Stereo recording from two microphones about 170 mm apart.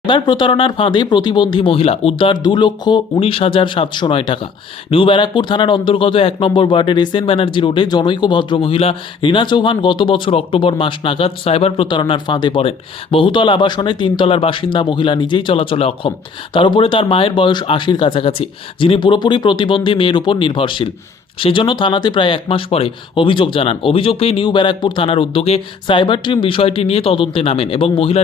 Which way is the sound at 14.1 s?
30° left (ahead or behind).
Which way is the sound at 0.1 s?
30° left (ahead or behind).